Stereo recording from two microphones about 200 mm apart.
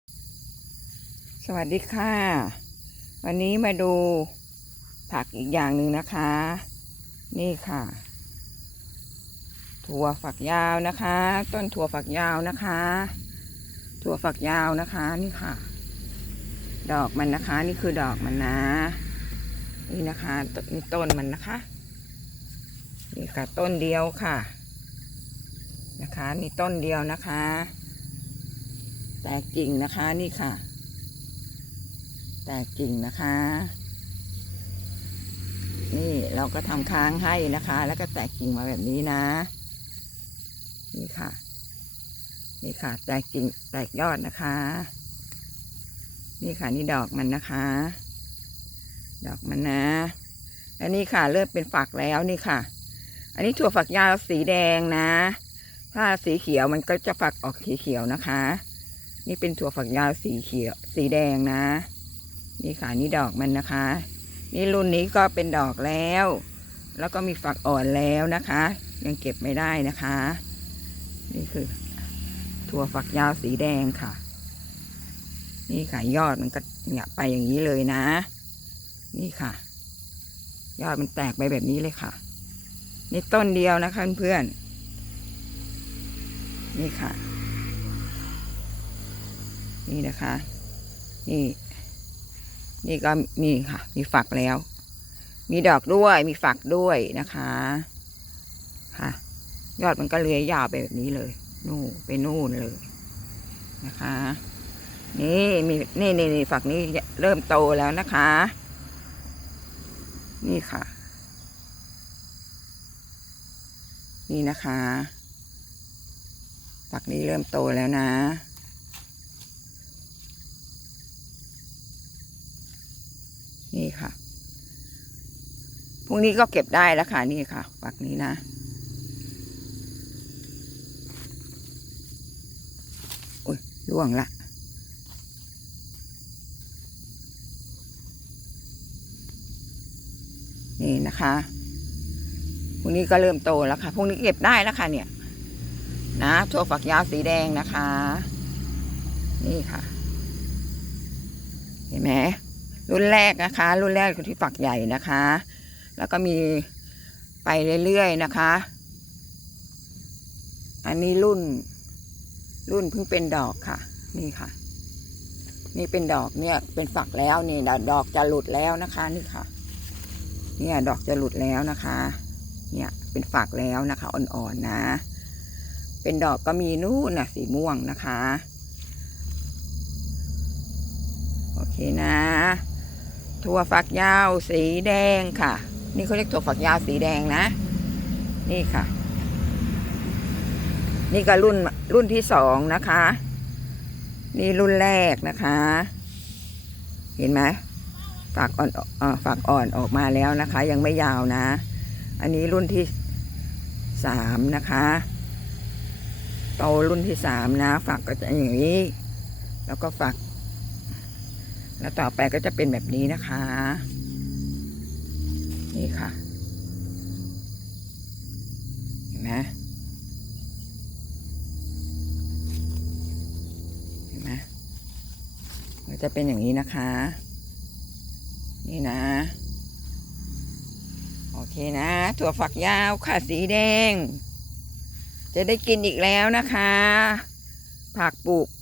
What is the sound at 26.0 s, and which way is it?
Speech, 10° left (ahead or behind).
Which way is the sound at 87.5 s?
55° left (ahead or behind).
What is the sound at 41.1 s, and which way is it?
Speech, 15° left (ahead or behind).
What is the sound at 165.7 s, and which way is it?
Speech, 15° left (ahead or behind).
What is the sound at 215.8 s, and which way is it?
Speech, centre (ahead or behind).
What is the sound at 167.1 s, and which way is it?
Speech, 20° left (ahead or behind).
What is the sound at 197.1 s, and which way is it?
Speech, 10° left (ahead or behind).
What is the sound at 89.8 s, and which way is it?
Speech, centre (ahead or behind).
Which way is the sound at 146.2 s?
Centre (ahead or behind).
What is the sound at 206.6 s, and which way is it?
Speech, 10° left (ahead or behind).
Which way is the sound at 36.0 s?
25° left (ahead or behind).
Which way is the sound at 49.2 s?
5° left (ahead or behind).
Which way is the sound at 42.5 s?
10° left (ahead or behind).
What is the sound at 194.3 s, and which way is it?
Speech, 10° left (ahead or behind).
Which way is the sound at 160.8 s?
15° left (ahead or behind).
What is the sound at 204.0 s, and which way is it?
Speech, 10° left (ahead or behind).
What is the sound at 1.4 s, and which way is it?
Speech, 5° left (ahead or behind).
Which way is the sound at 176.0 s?
15° left (ahead or behind).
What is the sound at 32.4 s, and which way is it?
Speech, 20° left (ahead or behind).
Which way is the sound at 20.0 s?
5° left (ahead or behind).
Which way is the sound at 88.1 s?
35° left (ahead or behind).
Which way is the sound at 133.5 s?
15° left (ahead or behind).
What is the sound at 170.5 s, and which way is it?
Speech, 15° left (ahead or behind).